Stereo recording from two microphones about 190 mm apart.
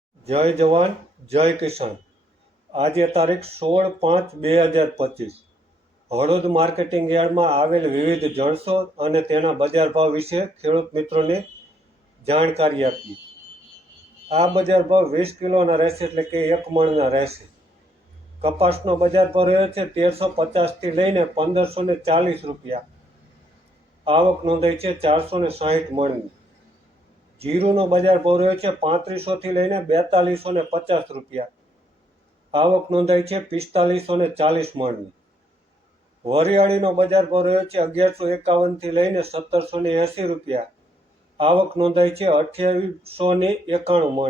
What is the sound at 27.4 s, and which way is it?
Speech, 30° right (ahead or behind).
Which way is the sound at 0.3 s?
30° right (ahead or behind).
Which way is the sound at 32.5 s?
30° right (ahead or behind).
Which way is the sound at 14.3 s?
35° right (ahead or behind).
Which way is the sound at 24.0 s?
30° right (ahead or behind).